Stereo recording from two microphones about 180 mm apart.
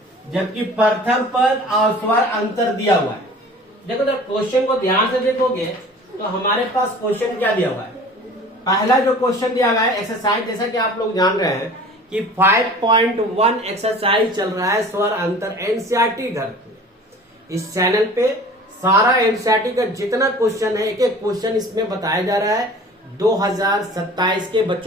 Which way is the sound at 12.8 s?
25° right (ahead or behind).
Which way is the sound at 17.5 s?
15° right (ahead or behind).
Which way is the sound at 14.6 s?
15° right (ahead or behind).